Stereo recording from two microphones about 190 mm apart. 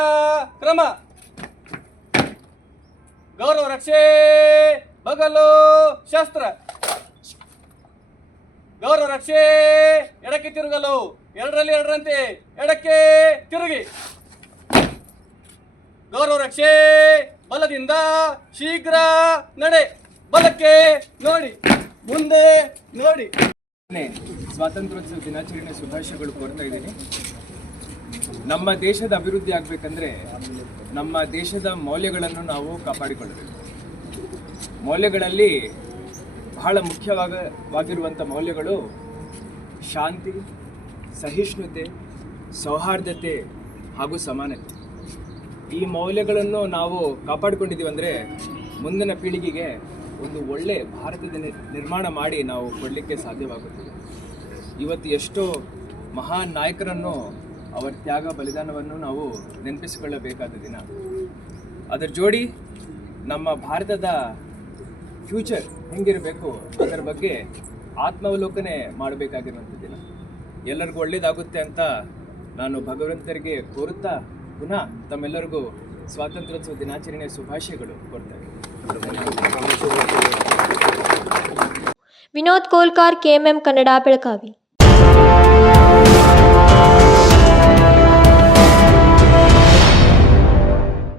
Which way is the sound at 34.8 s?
15° left (ahead or behind).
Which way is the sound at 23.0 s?
45° left (ahead or behind).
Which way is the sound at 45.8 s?
15° left (ahead or behind).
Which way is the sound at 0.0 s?
5° right (ahead or behind).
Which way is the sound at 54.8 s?
15° left (ahead or behind).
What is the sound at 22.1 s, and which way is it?
Speech, 25° left (ahead or behind).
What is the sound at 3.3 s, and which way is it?
A man's voice, 5° right (ahead or behind).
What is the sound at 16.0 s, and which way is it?
A man's voice, centre (ahead or behind).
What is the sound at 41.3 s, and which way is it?
A man's voice, 15° left (ahead or behind).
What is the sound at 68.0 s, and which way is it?
A man's voice, 15° left (ahead or behind).